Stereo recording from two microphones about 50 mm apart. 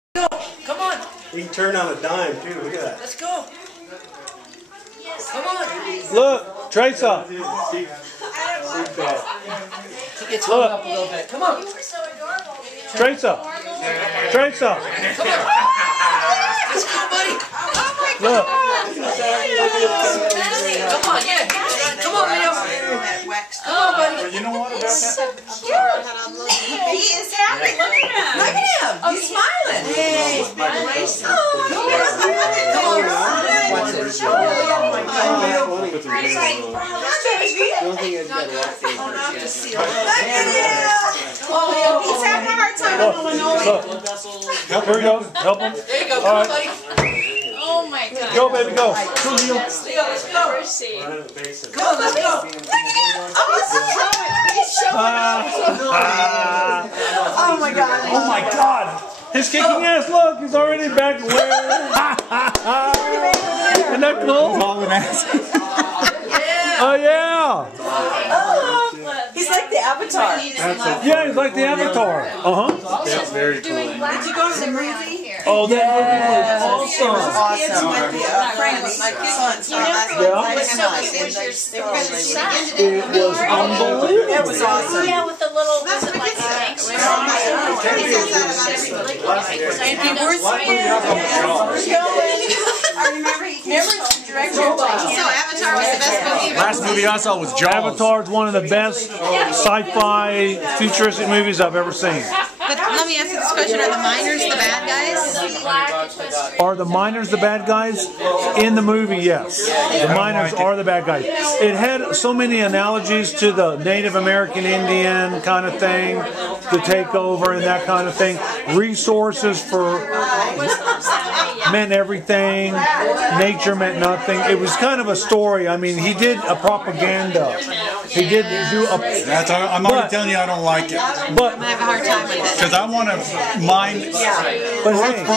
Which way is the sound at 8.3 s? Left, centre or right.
Centre.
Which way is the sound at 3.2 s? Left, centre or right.
Centre.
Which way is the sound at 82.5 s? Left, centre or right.
Left.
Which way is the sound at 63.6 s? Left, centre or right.
Left.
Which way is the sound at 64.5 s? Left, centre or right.
Right.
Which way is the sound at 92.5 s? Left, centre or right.
Centre.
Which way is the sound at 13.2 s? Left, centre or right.
Centre.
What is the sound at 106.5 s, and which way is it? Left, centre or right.
A man's voice, right.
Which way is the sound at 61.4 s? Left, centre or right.
Left.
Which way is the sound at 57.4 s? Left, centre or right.
Left.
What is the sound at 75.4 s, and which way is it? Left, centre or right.
A man's voice, centre.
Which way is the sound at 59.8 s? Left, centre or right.
Left.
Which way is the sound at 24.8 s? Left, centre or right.
Centre.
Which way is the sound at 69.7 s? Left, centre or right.
Right.